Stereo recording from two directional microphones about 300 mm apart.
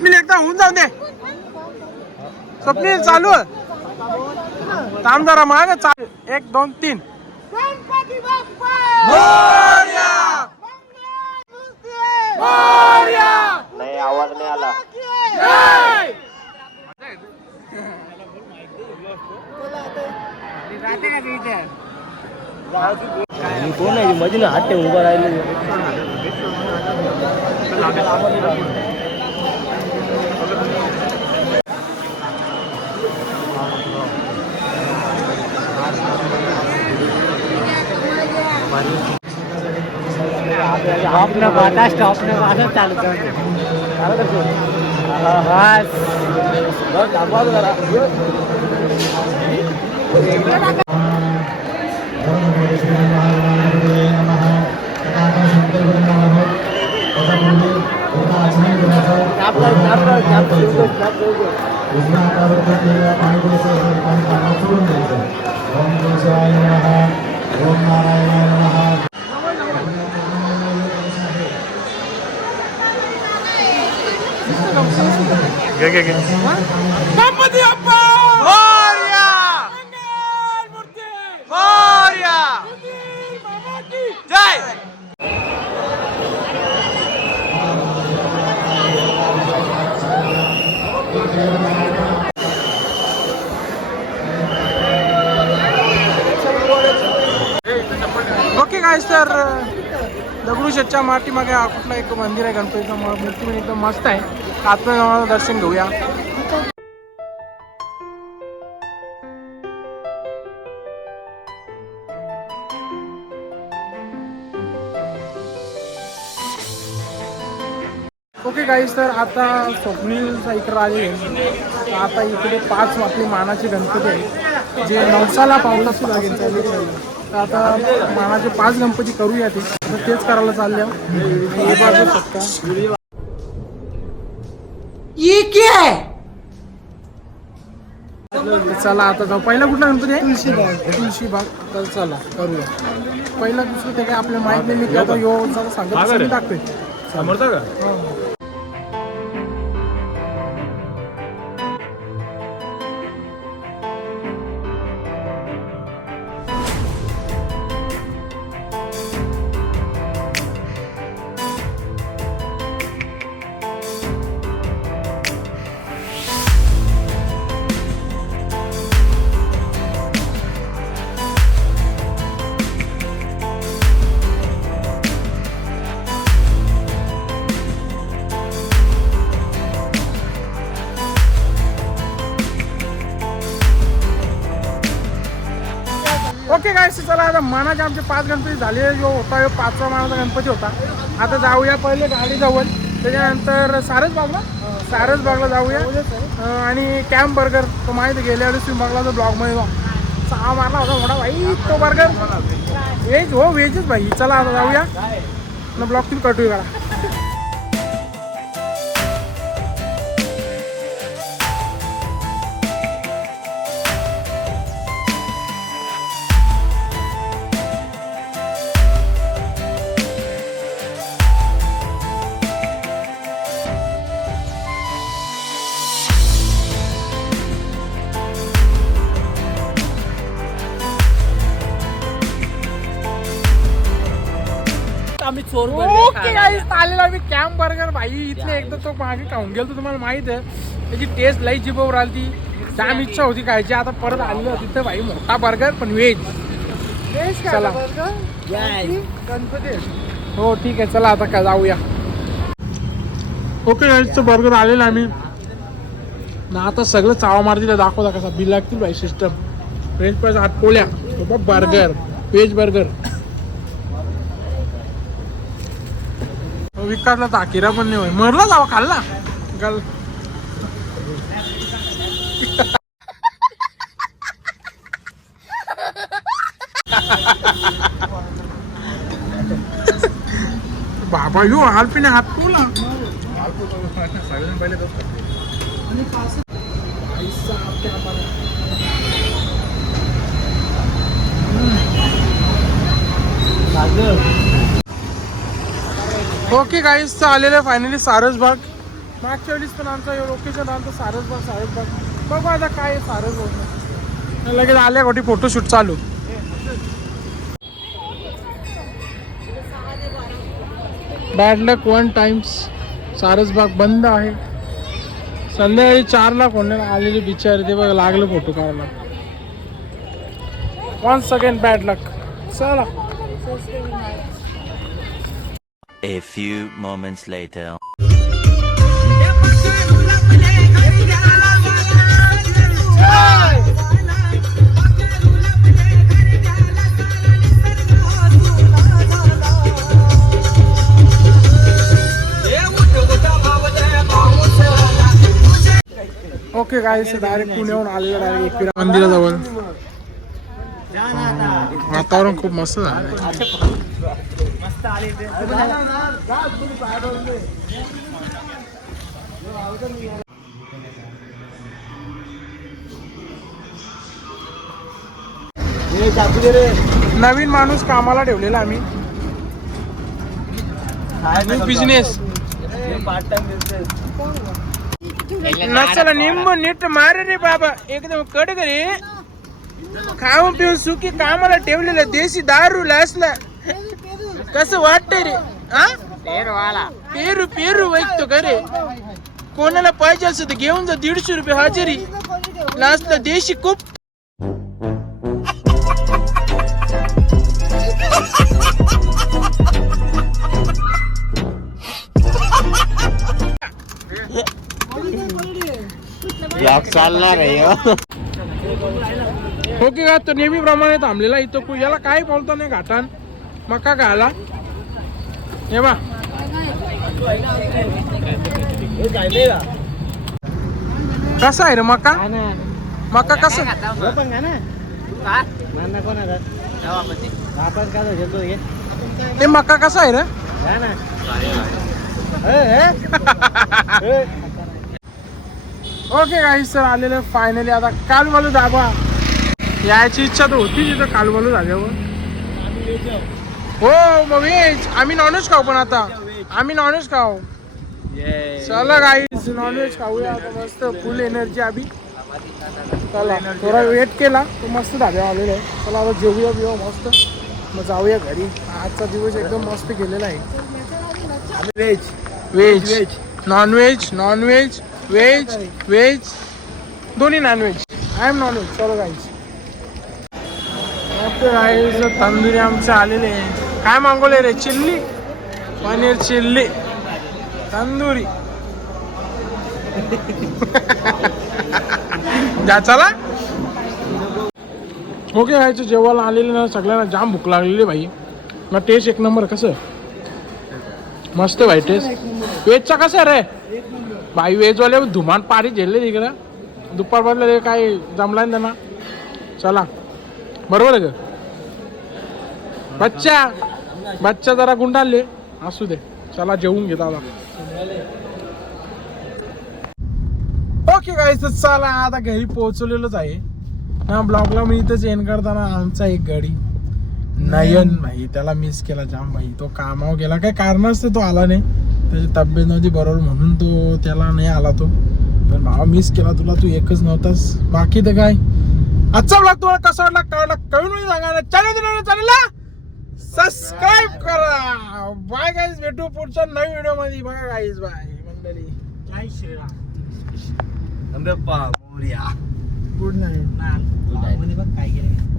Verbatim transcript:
एकदा होऊन जाऊ दे स्वप्नील चालू थांब जरा माग चालू एक दोन तीन गणपती बाप्पा मोरया मोरया नाही आवाज नाही आला राहते का इथे कोण आहे मधील हात ते उभा राहिले स्टॉप न बाधा स्टॉप न बाधा चालू गणपती बाप्पा मोरया मंगलमूर्ती मोरया बाबा की जय ओके गाइस तर दगडूशेठच्या माटी मागे हा कुठला एक मंदिर आहे गणपतीचं मूर्ती पण एकदम मस्त आहे आत्मनाथ दर्शन घेऊया ओके गाईस तर आता स्वप्नीलचा इकडे आले तर आता इकडे पाच आपली मानाचे गणपती आहेत जे नवसाला पावला सुद्धा लागेल तर आता मानाचे पाच गणपती करूया ते तर तेच करायला चालले हे बघू शकता चला आता जाऊ पहिला कुठला गणपती आहे तुळशीबाग तुळशीबाग तर चला करूया पहिला दुसरं ते काय आपल्या माहित नाही मी आता यो सांगत टाकतोय समोरचा का ओके गाइस चला आता मानाचे आमचे पाच गणपती झाले जो होता यो पाचवा मानाचा गणपती होता आता जाऊया पहिले गाडी जवळ त्याच्यानंतर सारसबागला सारसबागला जाऊया आणि कॅम्प बर्गर तो माहिती गेल्या वेळेस तुम्ही बघला तो ब्लॉगमध्ये सहा मारला होता मोठा भाई तो बर्गर व्हेज हो व्हेजच भाई चला आता जाऊया ना ब्लॉग तुम्ही कटूया करा ओके गाइस आलेलो आम्ही कॅम्प बर्गर भाई इथले एकदा तो मागे खाऊन गेलो तुम्हाला माहित आहे त्याची टेस्ट लई जिभेवर आली ती जाम इच्छा होती खायची आता परत आलेलो तिथे भाई मोठा बर्गर पण व्हेज चला गणपती हो ठीक आहे चला आता का जाऊया ओके गाइसचं बर्गर आलेलं आम्ही ना आता सगळं चावा मारतीला दाखवता कसा बिल लागतील भाई सिस्टम फ्रेंच फ्राईज आठ पोळ्या बर्गर व्हेज बर्गर विकासला ताकिरा पण नाही होय मरला जावा खाल्ला गल बाबा यो आलपीने हात खोला पहले तो ओके गाईस आलेलं फायनली सारसबाग. मागच्या वेळेस पण आमचं लोकेशन आमचं सारसबाग सारसबाग बघू आता काय आहे सारसबाग. लगेच आल्या कोटी फोटोशूट चालू. बॅड लक वन टाइम्स. सारसबाग बंद आहे. संध्याकाळी चारला कोणाला आलेले बिचारे ते बघ लागलं फोटो काढायला. वन्स अगेन बॅड लक. चला. A few moments later. Okay guys direct पुण्याहून आलेलं डायरेक्ट एकविरा मंदिराजवळ. वातावरण खूप मस्त झालं. नवीन माणूस कामाला ठेवलेला आम्ही. बिझनेस नसला निंबू नीट मारे रे बाबा एकदम कडकरी. खाऊन पिऊन सुखी कामाला ठेवलेलं देशी दारू लासला कसं वाटतंय रे. हा पेरू पेरू ऐकतो का रे. कोणाला पाहिजे असं तर घेऊन जा. दीडशे रुपये हजेरी लासला देशी खूप. चालणार आहे. ओके का तो नेहमीप्रमाणे थांबलेला इथं. याला काय बोलतो नाही घाटान मका घाला हे बा. कसा आहे रे मका. मका कसा ते मका कसा आहे रे. ओके गाईस सर आलेलं फायनली. आता कालवालू दाबा यायची इच्छा तर होती तिथं कालवालू झाल्यावर. हो मग व्हेज आम्ही नॉनव्हेज खाऊ. पण आता आम्ही नॉनव्हेज खाऊ. चला गाईस नॉनव्हेज खाऊया आता. मस्त फुल एनर्जी आम्ही. चला थोडा वेट केला तो मस्त धाब्या आलेला आहे. चला आता जेवूया बिवा मस्त मग जाऊया घरी. आजचा दिवस एकदम मस्त गेलेला आहे. Veg veg veg non veg non veg veg veg दोन्ही नॉनव्हेज. I am non veg. चलो गाईस. ओके गाईस तंदुरी आमचे आलेले. काय मागवले रे. Chilli paneer chilli tandoori. जा चला. ओके गाईचं जेवायला आलेले ना सगळ्यांना जाम भूक लागलेली भाई. मग टेस्ट एक नंबर. कसं मस्त भाई टेस्ट. व्हेजचा कसं रे भाई. व्हेजवाले धुमान पारी झेलले तिकडं. दुपार बदले काय जमला ना त्यांना. चला बरोबर आहे का. बच्चा बच्चा जरा गुंडाळले असू दे. चला जेवून घेता आता. ओके गाईस चला आता घरी पोहोचलेलोच आहे ना. ब्लॉगला मी इथंच एंड करताना आमचा एक गडी नयन भाई त्याला मिस केला जाम भाई. तो कामावर गेला काही कारण असतं तो आला नाही. त्याची तब्येत नव्हती बरोबर म्हणून तो त्याला नाही आला तो. पण भावा मिस केला तुला. तू एकच नव्हतास. बाकी तर काय आजचा ब्लॉग तुम्हाला कसा वाटला कळला कळून सांगा. चॅनल चॅनलला सबस्क्राईब करा. बाय गाईज भेटू पुढच्या नवीन व्हिडिओ मध्ये. बघा गाईज बाय मंडळी. जय श्रीराम. Good night. काय केलं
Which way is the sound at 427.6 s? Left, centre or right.
Left.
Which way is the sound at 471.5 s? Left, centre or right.
Centre.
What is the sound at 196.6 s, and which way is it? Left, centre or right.
Speech, centre.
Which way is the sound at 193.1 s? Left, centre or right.
Centre.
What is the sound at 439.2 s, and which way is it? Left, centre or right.
Vehicle, right.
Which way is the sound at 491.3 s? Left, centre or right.
Centre.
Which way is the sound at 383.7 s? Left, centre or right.
Left.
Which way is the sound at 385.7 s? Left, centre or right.
Centre.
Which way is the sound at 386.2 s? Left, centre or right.
Centre.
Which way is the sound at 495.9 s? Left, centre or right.
Centre.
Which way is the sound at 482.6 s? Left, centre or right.
Centre.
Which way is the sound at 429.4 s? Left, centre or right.
Centre.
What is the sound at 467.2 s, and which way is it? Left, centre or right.
Speech, centre.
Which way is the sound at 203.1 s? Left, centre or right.
Centre.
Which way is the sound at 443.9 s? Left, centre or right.
Centre.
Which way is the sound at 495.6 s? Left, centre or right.
Centre.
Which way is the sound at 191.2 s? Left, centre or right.
Centre.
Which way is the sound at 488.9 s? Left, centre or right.
Centre.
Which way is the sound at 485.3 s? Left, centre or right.
Centre.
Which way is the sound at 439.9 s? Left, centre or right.
Centre.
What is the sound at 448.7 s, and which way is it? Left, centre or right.
Speech, centre.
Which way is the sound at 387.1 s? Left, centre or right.
Centre.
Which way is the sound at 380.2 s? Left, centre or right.
Centre.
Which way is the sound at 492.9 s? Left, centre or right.
Centre.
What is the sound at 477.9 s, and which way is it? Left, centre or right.
Speech, centre.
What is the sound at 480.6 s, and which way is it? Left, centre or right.
Speech, centre.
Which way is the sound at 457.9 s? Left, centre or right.
Centre.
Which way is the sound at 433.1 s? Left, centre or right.
Centre.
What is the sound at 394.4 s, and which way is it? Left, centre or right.
Music, centre.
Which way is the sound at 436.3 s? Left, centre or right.
Centre.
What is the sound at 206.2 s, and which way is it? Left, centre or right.
Speech, centre.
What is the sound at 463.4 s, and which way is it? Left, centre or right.
Speech, centre.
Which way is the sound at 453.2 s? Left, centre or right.
Centre.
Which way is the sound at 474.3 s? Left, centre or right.
Centre.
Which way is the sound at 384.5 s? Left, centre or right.
Centre.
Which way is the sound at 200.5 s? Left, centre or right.
Centre.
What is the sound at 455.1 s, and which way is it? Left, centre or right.
Speech, right.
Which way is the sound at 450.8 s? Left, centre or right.
Centre.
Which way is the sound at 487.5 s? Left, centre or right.
Centre.